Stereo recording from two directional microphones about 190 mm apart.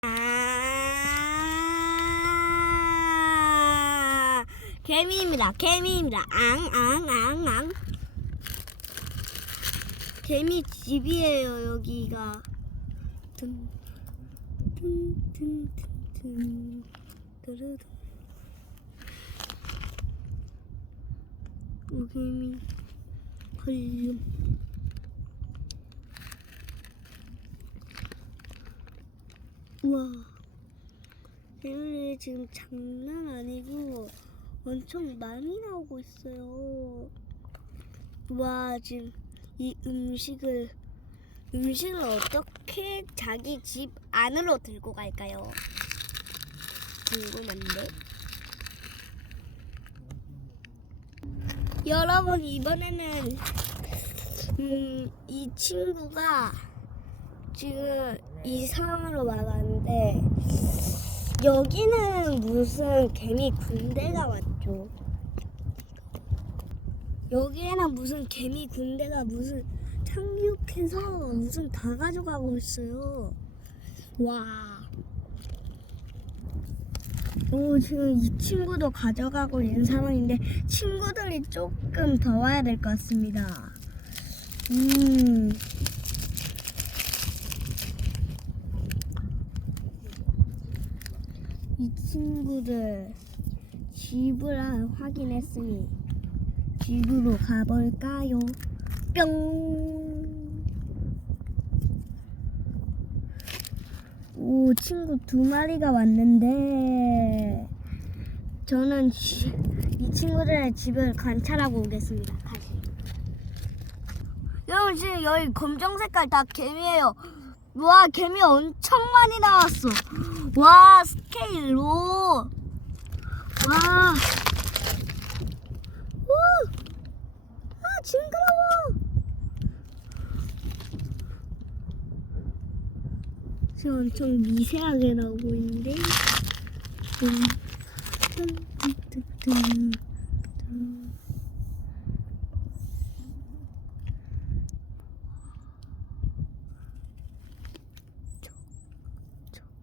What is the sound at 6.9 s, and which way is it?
Speech, 40° left (ahead or behind).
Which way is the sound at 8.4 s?
55° left (ahead or behind).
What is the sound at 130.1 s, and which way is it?
Biting, 25° right (ahead or behind).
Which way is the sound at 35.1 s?
50° left (ahead or behind).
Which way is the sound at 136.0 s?
Centre (ahead or behind).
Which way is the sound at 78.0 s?
5° left (ahead or behind).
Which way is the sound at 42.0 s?
30° left (ahead or behind).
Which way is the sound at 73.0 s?
70° left (ahead or behind).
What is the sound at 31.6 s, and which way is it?
Speech, 50° left (ahead or behind).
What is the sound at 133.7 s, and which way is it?
Speech, 20° left (ahead or behind).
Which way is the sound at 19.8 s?
30° left (ahead or behind).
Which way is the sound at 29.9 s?
55° left (ahead or behind).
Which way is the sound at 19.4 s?
10° left (ahead or behind).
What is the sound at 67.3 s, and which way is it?
Speech, 25° left (ahead or behind).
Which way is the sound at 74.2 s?
40° left (ahead or behind).